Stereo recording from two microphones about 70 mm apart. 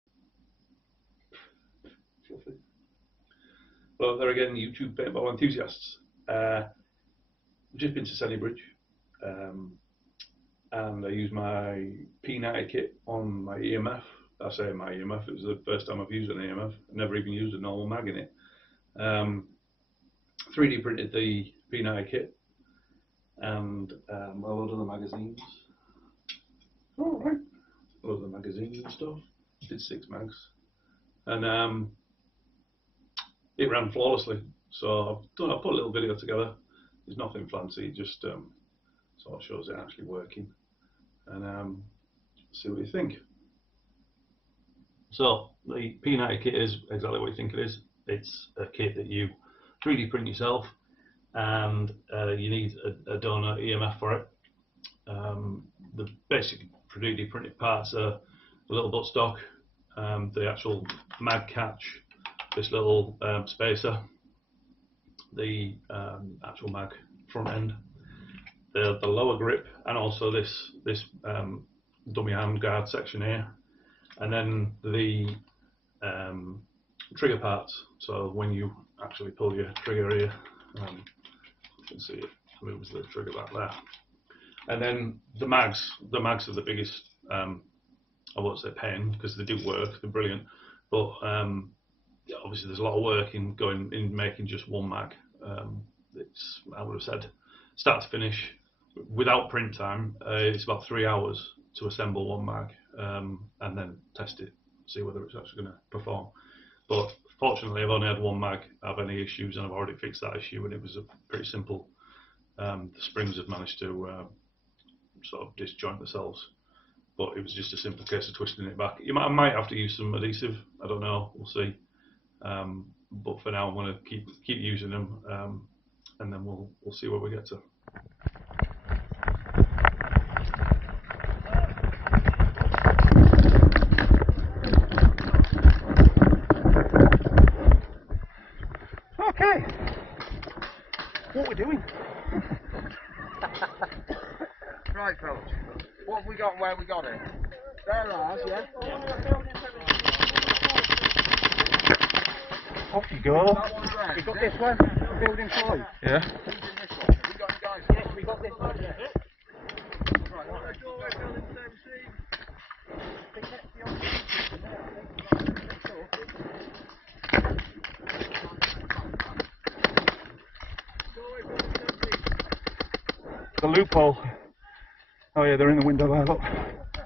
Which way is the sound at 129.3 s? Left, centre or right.
Centre.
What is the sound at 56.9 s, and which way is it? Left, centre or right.
Speech, centre.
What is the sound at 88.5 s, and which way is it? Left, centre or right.
Speech, centre.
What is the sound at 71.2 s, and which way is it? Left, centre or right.
Speech, centre.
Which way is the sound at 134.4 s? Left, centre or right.
Left.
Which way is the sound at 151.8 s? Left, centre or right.
Right.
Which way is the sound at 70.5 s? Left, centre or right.
Centre.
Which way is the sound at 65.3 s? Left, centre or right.
Centre.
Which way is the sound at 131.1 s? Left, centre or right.
Left.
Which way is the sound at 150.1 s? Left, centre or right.
Centre.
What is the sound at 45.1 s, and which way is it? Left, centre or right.
Speech, centre.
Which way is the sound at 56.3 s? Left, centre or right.
Centre.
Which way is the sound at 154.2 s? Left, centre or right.
Right.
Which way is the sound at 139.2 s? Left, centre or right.
Centre.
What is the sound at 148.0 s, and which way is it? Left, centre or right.
Speech, left.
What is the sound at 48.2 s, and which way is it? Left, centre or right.
Speech, left.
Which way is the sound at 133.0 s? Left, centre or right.
Left.